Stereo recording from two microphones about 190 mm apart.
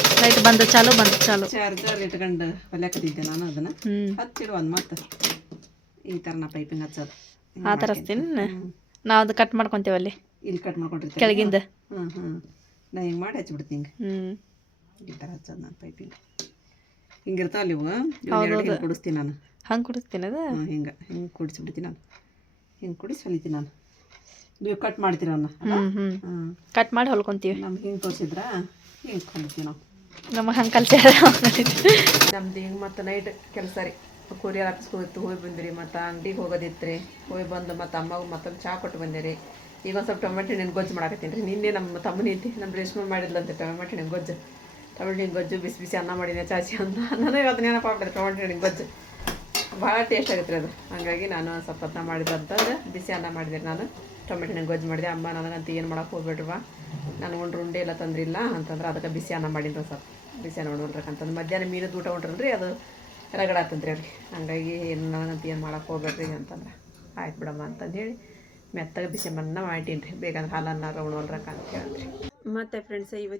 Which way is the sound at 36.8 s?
15° left (ahead or behind).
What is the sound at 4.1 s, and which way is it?
Speech, 45° left (ahead or behind).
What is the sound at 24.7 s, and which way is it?
Speech, 35° left (ahead or behind).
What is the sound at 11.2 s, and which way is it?
Speech, centre (ahead or behind).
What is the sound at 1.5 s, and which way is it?
Speech, 55° left (ahead or behind).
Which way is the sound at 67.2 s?
10° left (ahead or behind).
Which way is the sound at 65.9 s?
5° left (ahead or behind).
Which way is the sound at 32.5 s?
10° left (ahead or behind).